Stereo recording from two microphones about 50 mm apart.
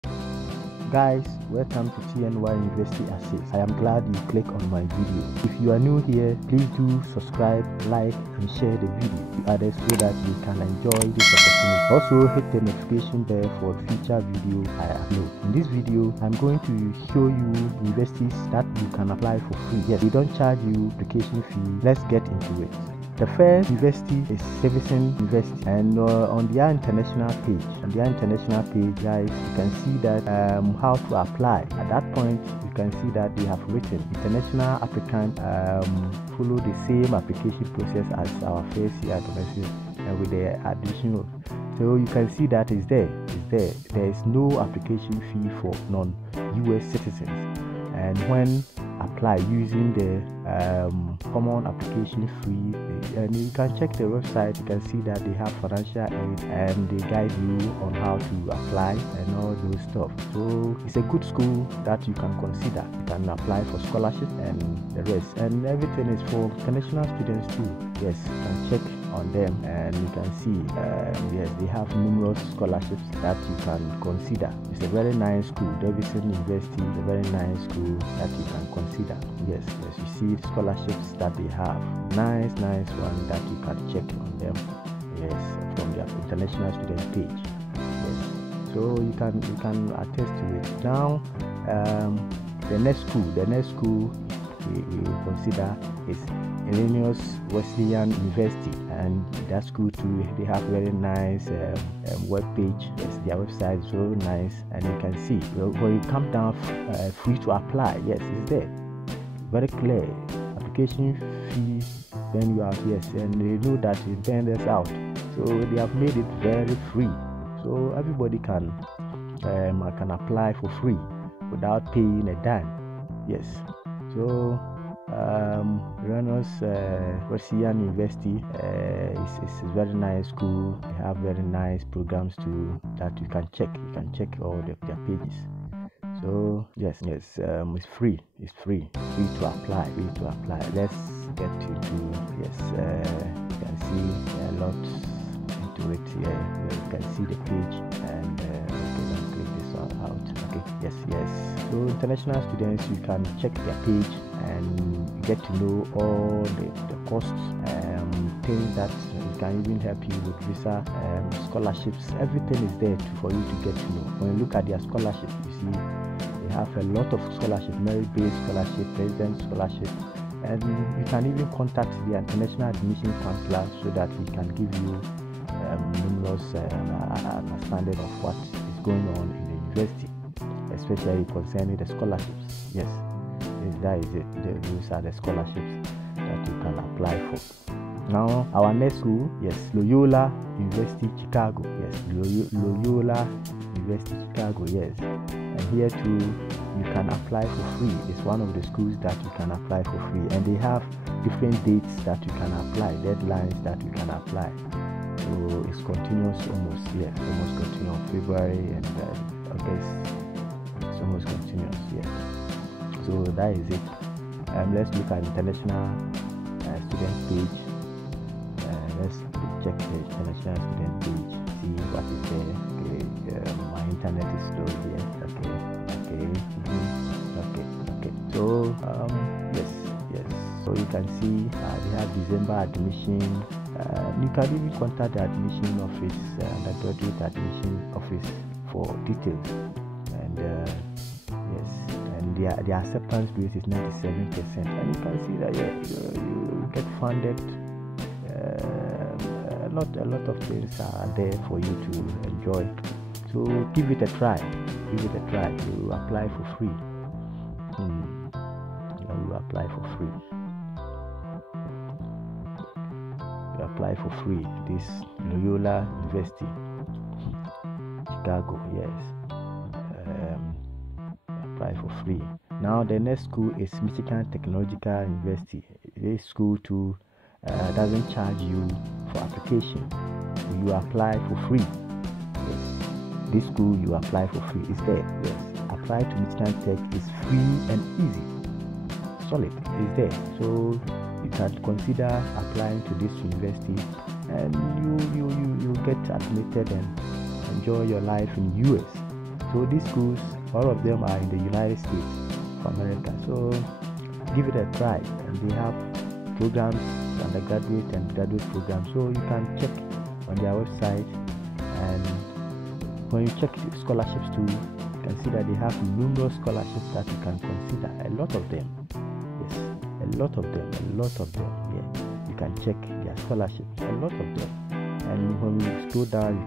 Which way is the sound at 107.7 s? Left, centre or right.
Right.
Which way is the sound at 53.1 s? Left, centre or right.
Centre.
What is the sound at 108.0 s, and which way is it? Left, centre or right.
Speech, centre.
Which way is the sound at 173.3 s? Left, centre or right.
Centre.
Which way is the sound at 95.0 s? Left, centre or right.
Centre.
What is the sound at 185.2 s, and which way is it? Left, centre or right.
Speech, centre.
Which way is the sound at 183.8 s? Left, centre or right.
Centre.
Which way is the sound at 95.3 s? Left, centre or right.
Centre.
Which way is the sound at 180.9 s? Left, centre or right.
Centre.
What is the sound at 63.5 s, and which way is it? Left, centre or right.
Speech, centre.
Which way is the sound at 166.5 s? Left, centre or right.
Centre.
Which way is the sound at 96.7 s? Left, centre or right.
Centre.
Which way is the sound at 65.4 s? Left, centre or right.
Centre.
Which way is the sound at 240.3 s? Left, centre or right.
Right.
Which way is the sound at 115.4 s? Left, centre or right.
Centre.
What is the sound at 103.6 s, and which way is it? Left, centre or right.
Speech, centre.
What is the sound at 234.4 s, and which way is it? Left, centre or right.
Speech, right.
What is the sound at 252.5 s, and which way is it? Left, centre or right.
Speech, centre.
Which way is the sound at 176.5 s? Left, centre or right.
Centre.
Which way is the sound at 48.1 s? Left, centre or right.
Centre.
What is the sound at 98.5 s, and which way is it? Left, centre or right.
Speech, centre.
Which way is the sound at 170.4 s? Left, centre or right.
Centre.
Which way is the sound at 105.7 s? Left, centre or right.
Centre.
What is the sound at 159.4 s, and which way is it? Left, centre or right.
Speech, centre.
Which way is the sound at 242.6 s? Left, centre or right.
Right.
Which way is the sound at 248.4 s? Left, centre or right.
Centre.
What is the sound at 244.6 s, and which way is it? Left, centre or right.
Speech, centre.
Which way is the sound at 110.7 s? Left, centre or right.
Right.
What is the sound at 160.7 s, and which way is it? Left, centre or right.
Speech, centre.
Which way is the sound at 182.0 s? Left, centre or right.
Right.